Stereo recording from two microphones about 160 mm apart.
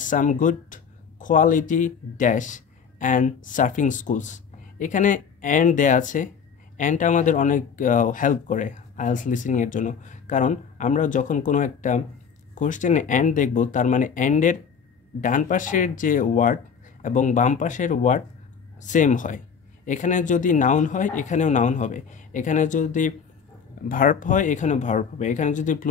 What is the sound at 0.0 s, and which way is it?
Speech, 55° left (ahead or behind).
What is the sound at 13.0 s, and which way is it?
A man's voice, 55° left (ahead or behind).